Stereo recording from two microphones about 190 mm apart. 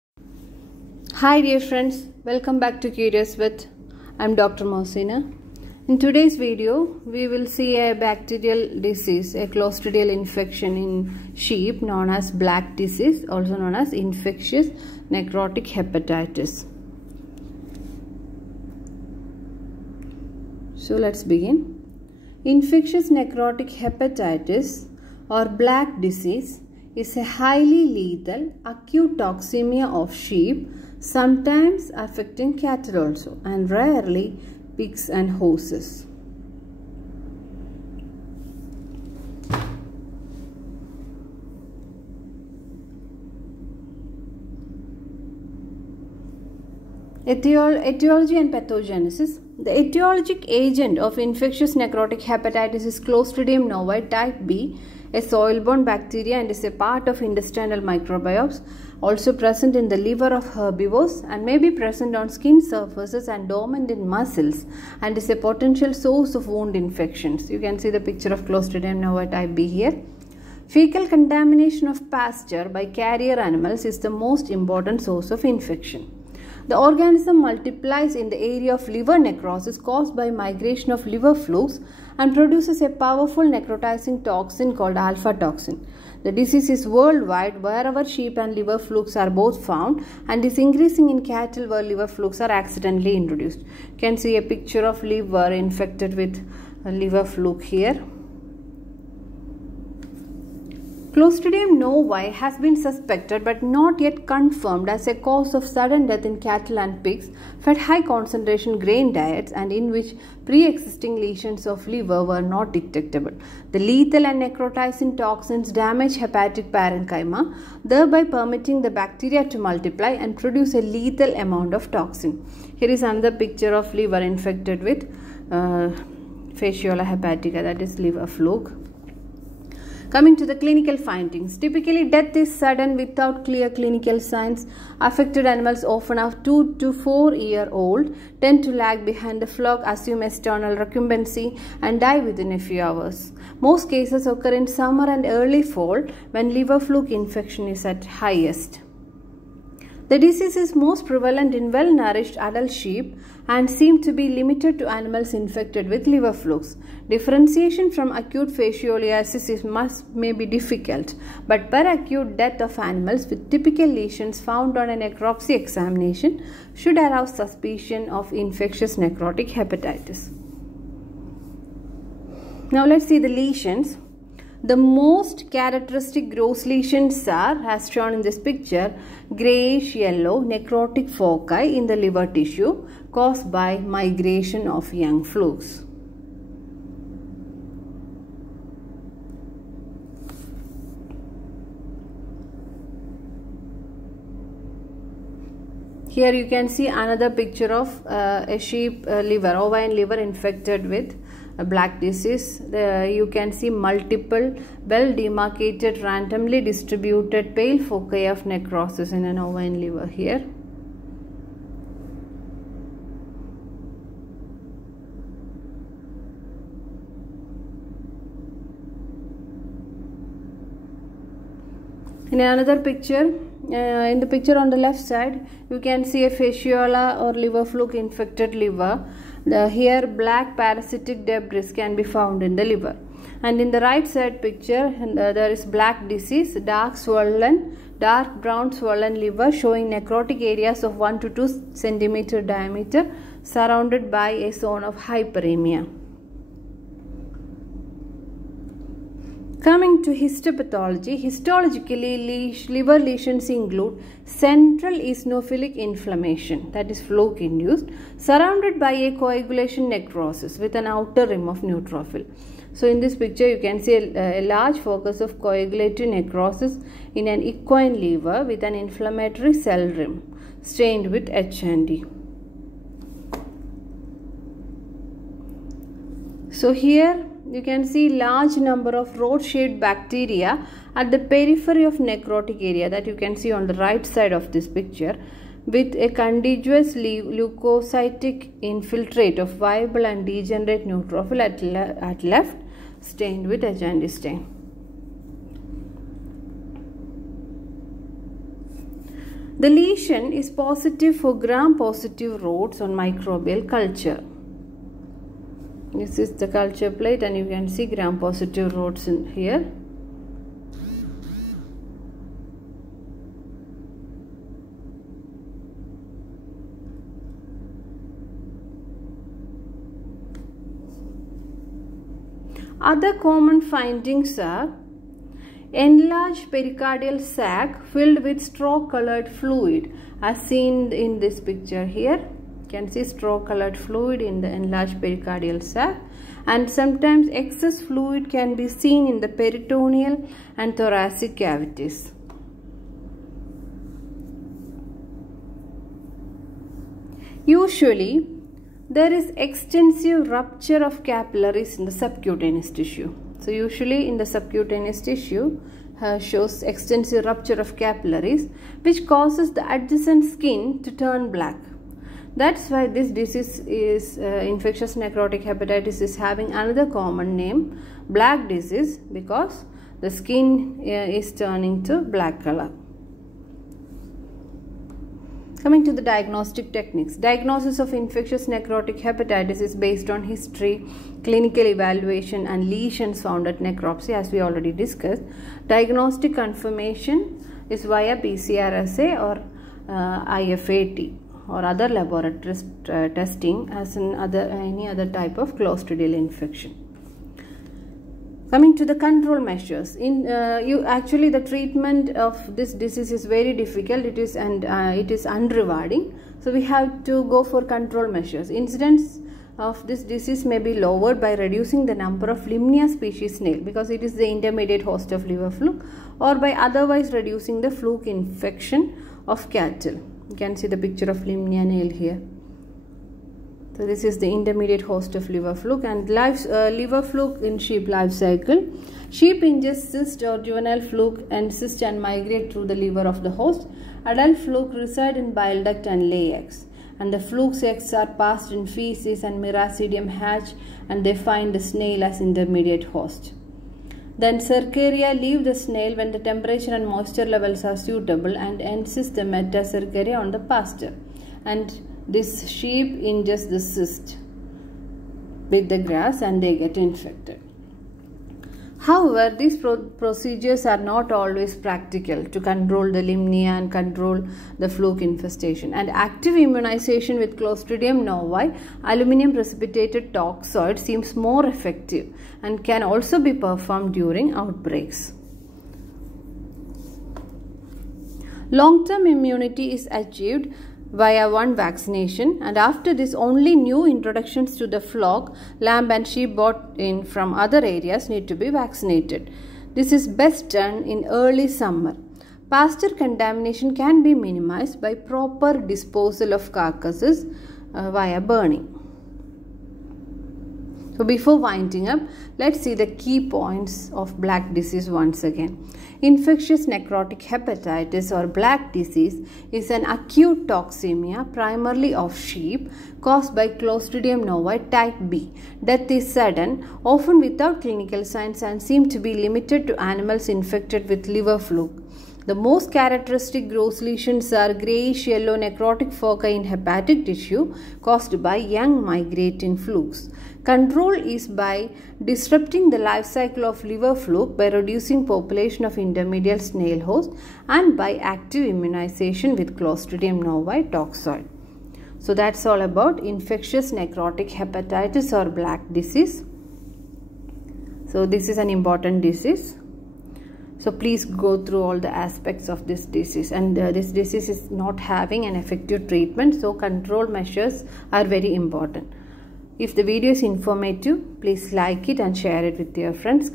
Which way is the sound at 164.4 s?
5° right (ahead or behind).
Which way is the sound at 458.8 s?
5° left (ahead or behind).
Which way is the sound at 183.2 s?
10° right (ahead or behind).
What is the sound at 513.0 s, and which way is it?
A woman's voice, 20° right (ahead or behind).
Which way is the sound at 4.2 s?
15° left (ahead or behind).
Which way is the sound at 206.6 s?
10° right (ahead or behind).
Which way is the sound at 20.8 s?
20° left (ahead or behind).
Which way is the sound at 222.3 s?
5° left (ahead or behind).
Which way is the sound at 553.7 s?
10° right (ahead or behind).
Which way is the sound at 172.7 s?
10° right (ahead or behind).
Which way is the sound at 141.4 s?
20° right (ahead or behind).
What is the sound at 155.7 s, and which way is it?
A woman's voice, 15° right (ahead or behind).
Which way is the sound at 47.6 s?
15° left (ahead or behind).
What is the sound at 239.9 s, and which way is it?
A woman's voice, centre (ahead or behind).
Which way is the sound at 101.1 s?
5° left (ahead or behind).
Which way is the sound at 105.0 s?
25° right (ahead or behind).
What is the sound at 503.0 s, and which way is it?
A woman's voice, 15° right (ahead or behind).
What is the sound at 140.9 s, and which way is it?
A woman's voice, 5° left (ahead or behind).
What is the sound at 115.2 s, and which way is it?
A woman's voice, 20° right (ahead or behind).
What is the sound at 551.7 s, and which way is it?
A woman's voice, 5° right (ahead or behind).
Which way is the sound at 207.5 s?
5° left (ahead or behind).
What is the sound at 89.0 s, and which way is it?
A woman's voice, centre (ahead or behind).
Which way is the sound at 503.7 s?
Centre (ahead or behind).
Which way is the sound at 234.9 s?
5° right (ahead or behind).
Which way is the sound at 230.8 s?
5° left (ahead or behind).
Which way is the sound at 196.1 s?
10° left (ahead or behind).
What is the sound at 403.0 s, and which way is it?
A woman's voice, 15° left (ahead or behind).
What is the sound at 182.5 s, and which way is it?
Speech, 10° left (ahead or behind).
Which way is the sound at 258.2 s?
Centre (ahead or behind).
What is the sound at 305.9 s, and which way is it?
A woman's voice, 10° left (ahead or behind).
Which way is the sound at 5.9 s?
10° left (ahead or behind).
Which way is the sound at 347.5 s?
Centre (ahead or behind).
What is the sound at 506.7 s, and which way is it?
A woman's voice, 15° right (ahead or behind).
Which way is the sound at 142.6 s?
Centre (ahead or behind).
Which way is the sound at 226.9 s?
20° right (ahead or behind).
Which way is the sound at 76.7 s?
20° right (ahead or behind).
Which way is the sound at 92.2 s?
5° left (ahead or behind).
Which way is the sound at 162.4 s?
10° right (ahead or behind).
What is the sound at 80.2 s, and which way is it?
A woman's voice, 25° right (ahead or behind).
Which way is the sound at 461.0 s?
10° right (ahead or behind).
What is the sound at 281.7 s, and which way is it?
A woman's voice, 10° right (ahead or behind).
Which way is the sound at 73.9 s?
15° right (ahead or behind).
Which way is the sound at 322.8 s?
10° left (ahead or behind).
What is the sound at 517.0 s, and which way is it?
A woman's voice, centre (ahead or behind).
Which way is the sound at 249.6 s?
15° left (ahead or behind).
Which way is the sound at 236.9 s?
15° right (ahead or behind).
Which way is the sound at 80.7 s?
10° right (ahead or behind).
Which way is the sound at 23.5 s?
15° left (ahead or behind).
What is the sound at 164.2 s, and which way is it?
A woman's voice, 5° right (ahead or behind).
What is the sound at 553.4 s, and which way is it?
A woman's voice, 5° left (ahead or behind).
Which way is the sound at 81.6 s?
25° right (ahead or behind).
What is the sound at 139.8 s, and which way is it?
A woman's voice, 5° left (ahead or behind).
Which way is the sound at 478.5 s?
Centre (ahead or behind).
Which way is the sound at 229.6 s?
15° right (ahead or behind).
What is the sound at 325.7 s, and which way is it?
A woman's voice, 5° left (ahead or behind).